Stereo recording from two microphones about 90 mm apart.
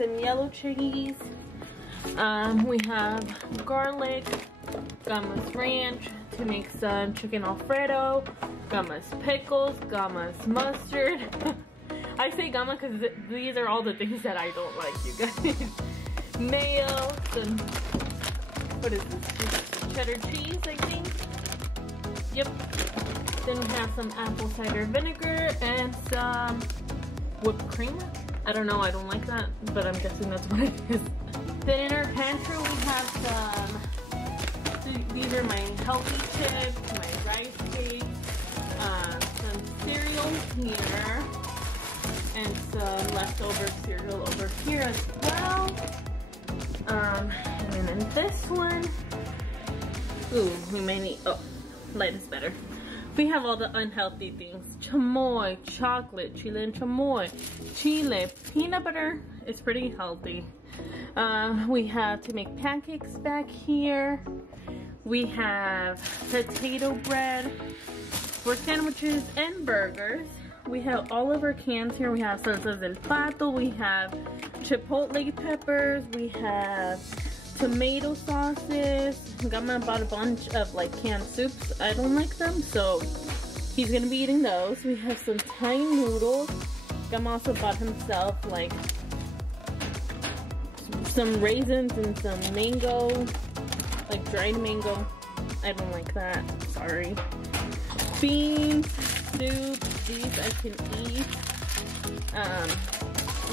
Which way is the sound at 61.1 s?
25° left (ahead or behind).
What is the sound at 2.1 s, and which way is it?
Speech, 5° left (ahead or behind).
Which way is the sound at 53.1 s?
20° right (ahead or behind).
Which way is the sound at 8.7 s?
15° left (ahead or behind).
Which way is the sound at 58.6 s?
25° left (ahead or behind).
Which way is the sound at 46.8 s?
35° left (ahead or behind).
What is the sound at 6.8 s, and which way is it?
A woman's voice, 10° right (ahead or behind).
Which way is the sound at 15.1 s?
40° left (ahead or behind).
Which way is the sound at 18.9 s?
20° left (ahead or behind).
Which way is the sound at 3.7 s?
25° left (ahead or behind).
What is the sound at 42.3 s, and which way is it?
Music, 20° left (ahead or behind).